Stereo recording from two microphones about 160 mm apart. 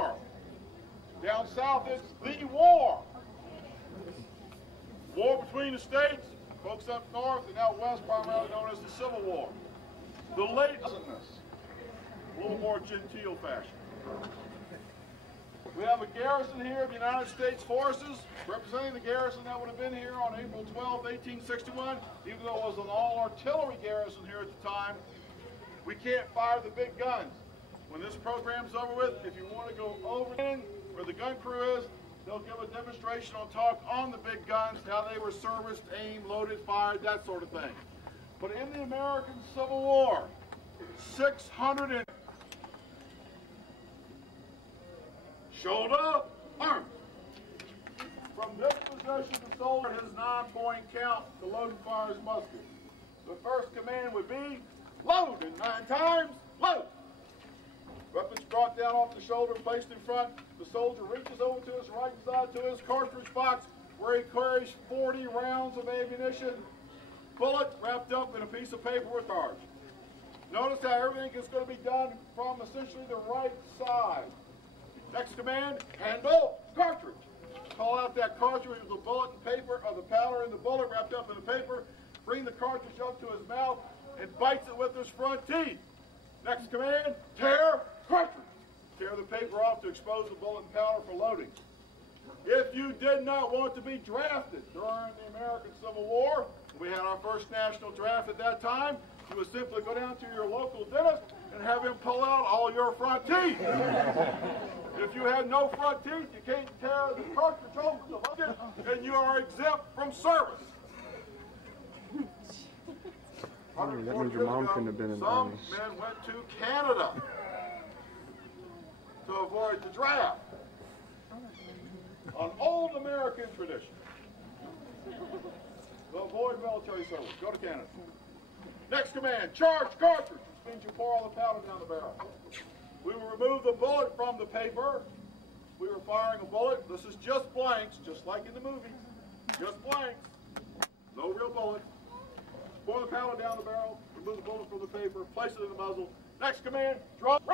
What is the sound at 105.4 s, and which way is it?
Speech, 10° left (ahead or behind).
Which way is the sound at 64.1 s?
15° left (ahead or behind).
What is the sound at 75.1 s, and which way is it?
A man's voice, 10° left (ahead or behind).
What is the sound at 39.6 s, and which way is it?
A man's voice, 5° left (ahead or behind).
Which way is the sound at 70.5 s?
10° left (ahead or behind).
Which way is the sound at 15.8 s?
Centre (ahead or behind).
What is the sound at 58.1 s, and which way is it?
Speech, 10° left (ahead or behind).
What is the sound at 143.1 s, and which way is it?
A man's voice, 15° left (ahead or behind).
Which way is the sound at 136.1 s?
15° left (ahead or behind).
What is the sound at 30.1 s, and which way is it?
A man's voice, centre (ahead or behind).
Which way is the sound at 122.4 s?
15° left (ahead or behind).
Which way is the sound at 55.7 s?
10° left (ahead or behind).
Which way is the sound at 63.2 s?
10° left (ahead or behind).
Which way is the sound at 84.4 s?
10° left (ahead or behind).